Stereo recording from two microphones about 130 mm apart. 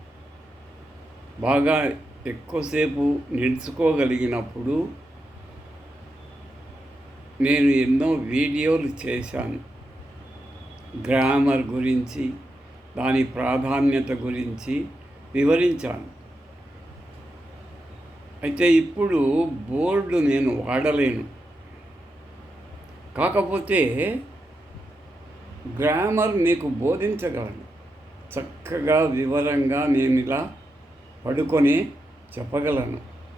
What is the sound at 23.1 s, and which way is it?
Speech, 10° right (ahead or behind).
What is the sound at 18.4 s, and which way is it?
Speech, 10° right (ahead or behind).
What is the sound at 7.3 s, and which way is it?
Speech, 10° right (ahead or behind).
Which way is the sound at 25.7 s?
20° right (ahead or behind).